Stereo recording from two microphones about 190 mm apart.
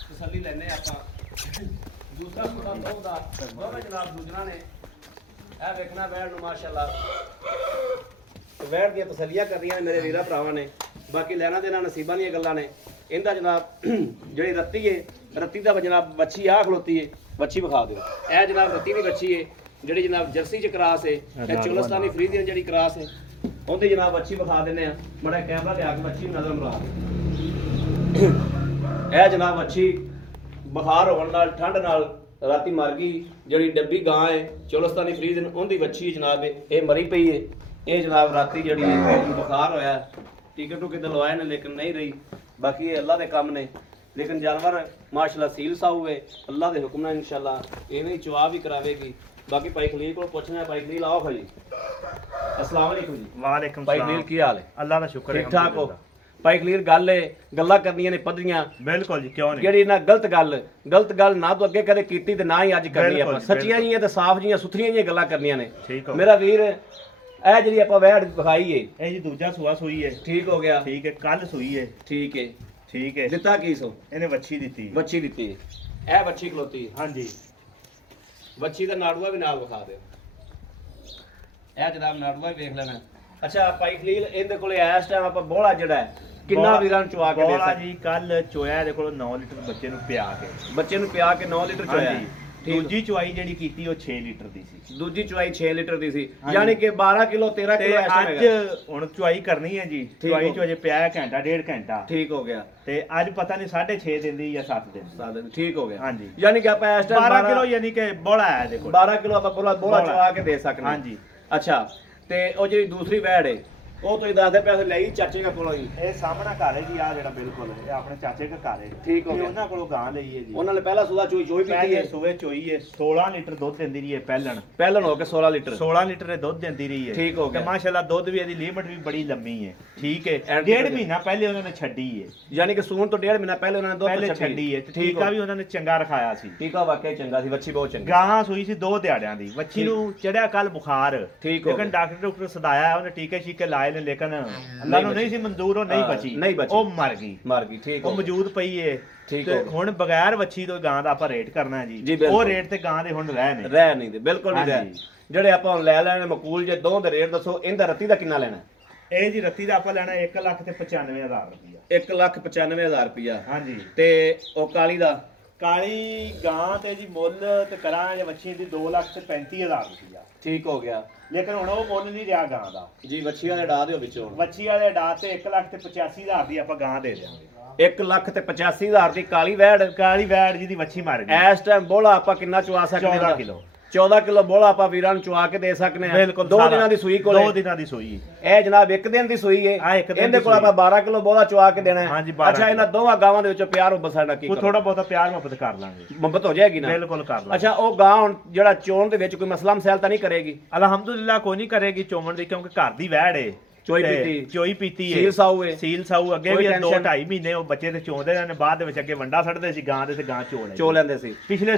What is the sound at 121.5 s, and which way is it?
Speech, 50° right (ahead or behind).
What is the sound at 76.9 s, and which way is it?
A man's voice, 5° left (ahead or behind).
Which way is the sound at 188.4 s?
10° right (ahead or behind).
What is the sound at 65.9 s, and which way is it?
A man's voice, 5° left (ahead or behind).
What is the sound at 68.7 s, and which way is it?
Speech, 45° right (ahead or behind).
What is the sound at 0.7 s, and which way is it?
Speech, 15° left (ahead or behind).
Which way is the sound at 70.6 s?
60° right (ahead or behind).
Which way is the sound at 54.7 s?
10° left (ahead or behind).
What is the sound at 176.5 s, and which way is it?
A man's voice, 60° right (ahead or behind).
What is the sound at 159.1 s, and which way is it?
A man's voice, 55° right (ahead or behind).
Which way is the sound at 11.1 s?
70° right (ahead or behind).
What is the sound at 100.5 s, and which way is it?
A man's voice, 5° right (ahead or behind).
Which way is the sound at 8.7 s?
40° right (ahead or behind).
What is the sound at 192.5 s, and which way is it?
A man's voice, 15° right (ahead or behind).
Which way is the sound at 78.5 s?
35° left (ahead or behind).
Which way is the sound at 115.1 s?
30° right (ahead or behind).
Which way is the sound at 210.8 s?
10° right (ahead or behind).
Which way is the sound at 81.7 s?
60° left (ahead or behind).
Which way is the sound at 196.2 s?
10° right (ahead or behind).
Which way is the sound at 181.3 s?
10° right (ahead or behind).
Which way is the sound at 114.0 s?
45° right (ahead or behind).